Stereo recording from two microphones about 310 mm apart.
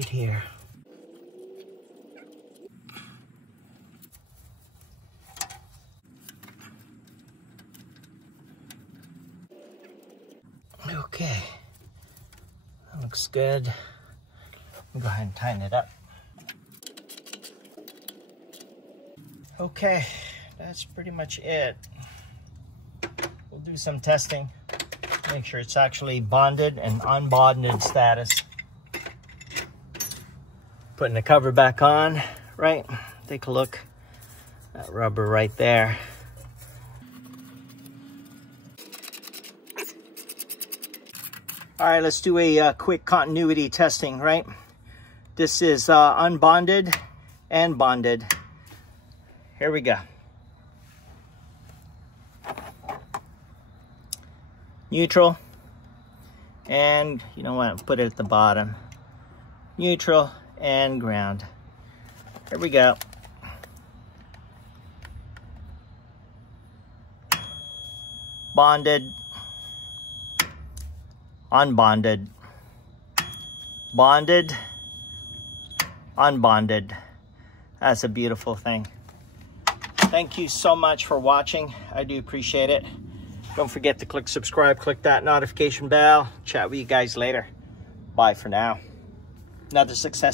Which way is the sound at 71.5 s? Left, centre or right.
Centre.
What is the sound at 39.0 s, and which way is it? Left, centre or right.
Scratch, centre.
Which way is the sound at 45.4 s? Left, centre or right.
Centre.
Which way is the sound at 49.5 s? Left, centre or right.
Centre.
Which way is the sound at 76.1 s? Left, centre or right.
Centre.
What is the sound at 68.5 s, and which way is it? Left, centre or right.
Speech, centre.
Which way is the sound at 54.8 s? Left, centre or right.
Centre.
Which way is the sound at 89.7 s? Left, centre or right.
Left.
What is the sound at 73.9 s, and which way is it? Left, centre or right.
Speech, centre.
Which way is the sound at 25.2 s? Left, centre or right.
Right.